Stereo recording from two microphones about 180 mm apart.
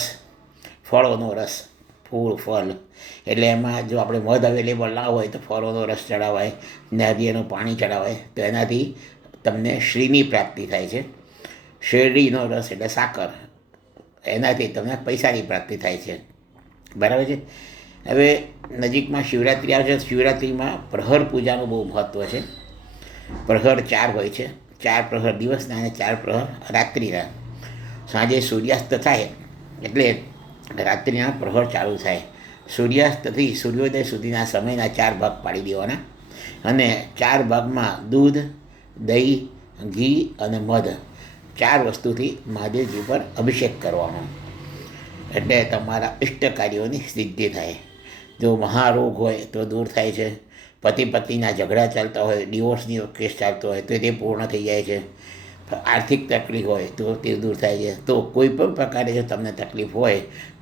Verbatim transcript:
ફળોનો રસ, ફૂલ ફળ, એટલે એમાં જો આપણે મધ અવેલેબલ ના હોય તો ફળોનો રસ ચડાવાય, નારિયેળનું પાણી ચડાવાય, તો એનાથી તમને શ્રીની પ્રાપ્તિ થાય છે. શેરડીનો રસ એટલે સાકર, એનાથી તમને પૈસાની પ્રાપ્તિ થાય છે. બરાબર છે. હવે નજીકમાં શિવરાત્રિ આવશે. શિવરાત્રિમાં પ્રહર પૂજાનું બહુ મહત્ત્વ છે. પ્રહર ચાર હોય છે, ચાર પ્રહર દિવસના અને ચાર પ્રહર રાત્રિના. સાંજે સૂર્યાસ્ત થાય એટલે રાત્રિના પ્રહર ચાલુ થાય. સૂર્યાસ્તથી સૂર્યોદય સુધીના સમયના ચાર ભાગ પાડી દેવાના અને ચાર ભાગમાં દૂધ, દહીં, ઘી અને મધ, ચાર વસ્તુથી મહાદેવજી પર અભિષેક કરવાનો. એટલે તમારા ઇષ્ટ કાર્યોની સિદ્ધિ થાય. જો મહારોગ હોય તો દૂર થાય છે. પતિ પત્નીના ઝઘડા ચાલતા હોય, ડિવોર્સની કેસ ચાલતો હોય તો તે પૂર્ણ થઈ જાય છે. આર્થિક તકલીફ હોય તો તે દૂર થાય છે. તો કોઈ પણ પ્રકારે જો તમને તકલીફ હોય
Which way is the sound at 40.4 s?
20° left (ahead or behind).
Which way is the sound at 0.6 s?
20° left (ahead or behind).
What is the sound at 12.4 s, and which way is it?
Speech, 20° left (ahead or behind).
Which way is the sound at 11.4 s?
20° left (ahead or behind).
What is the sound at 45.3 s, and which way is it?
Speech, 20° left (ahead or behind).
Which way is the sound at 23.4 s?
20° left (ahead or behind).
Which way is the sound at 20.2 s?
20° left (ahead or behind).